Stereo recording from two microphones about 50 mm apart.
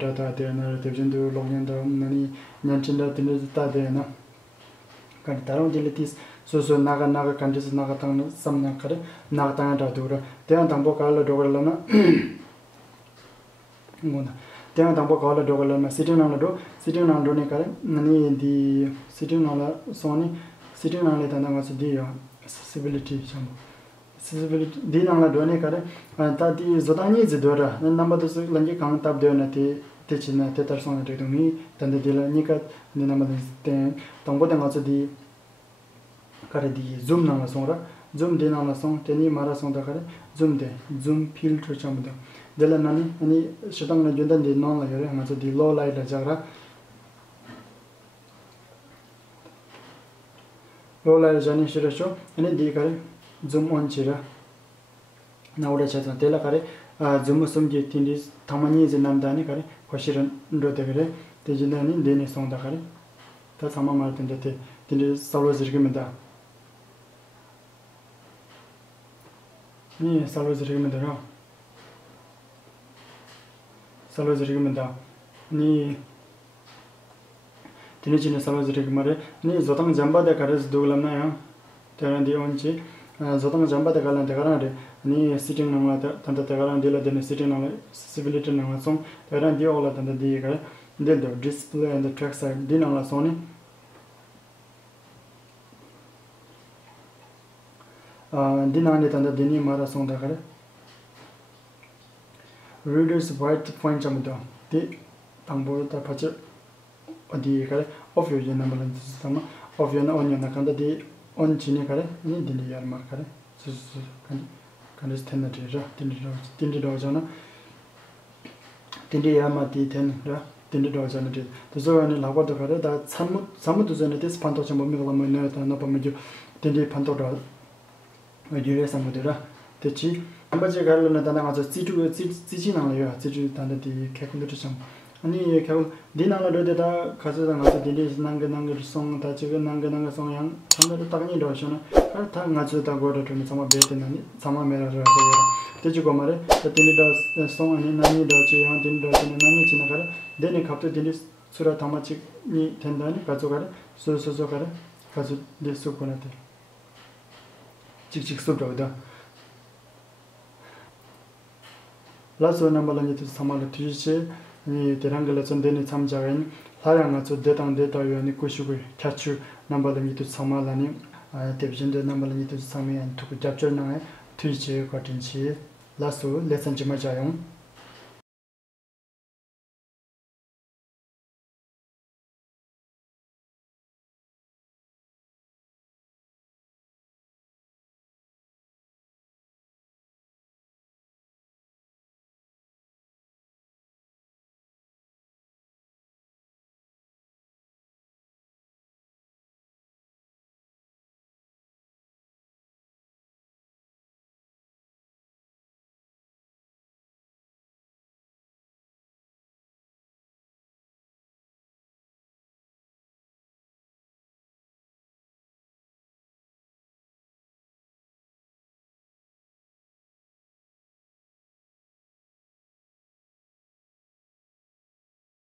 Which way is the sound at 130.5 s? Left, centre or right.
Centre.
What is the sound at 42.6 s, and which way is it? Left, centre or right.
Speech, centre.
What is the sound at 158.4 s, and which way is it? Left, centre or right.
Speech, centre.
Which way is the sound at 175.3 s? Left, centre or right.
Left.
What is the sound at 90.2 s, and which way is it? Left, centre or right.
Speech, centre.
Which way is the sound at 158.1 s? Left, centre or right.
Left.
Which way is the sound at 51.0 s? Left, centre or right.
Centre.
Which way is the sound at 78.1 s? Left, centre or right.
Left.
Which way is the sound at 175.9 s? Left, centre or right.
Left.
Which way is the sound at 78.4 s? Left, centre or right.
Centre.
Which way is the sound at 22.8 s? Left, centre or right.
Centre.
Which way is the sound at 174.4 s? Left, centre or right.
Left.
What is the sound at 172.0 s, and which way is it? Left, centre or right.
Speech, centre.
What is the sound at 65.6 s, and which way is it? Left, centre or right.
Speech, centre.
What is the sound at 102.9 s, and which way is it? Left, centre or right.
Speech, centre.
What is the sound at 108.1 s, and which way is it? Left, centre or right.
Speech, left.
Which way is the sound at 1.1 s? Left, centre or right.
Centre.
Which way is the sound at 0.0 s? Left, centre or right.
Centre.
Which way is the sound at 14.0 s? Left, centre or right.
Left.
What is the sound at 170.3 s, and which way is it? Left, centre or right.
Speech, centre.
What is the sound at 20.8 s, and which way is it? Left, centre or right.
Speech, centre.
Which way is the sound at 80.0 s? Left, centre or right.
Centre.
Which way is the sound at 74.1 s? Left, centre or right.
Centre.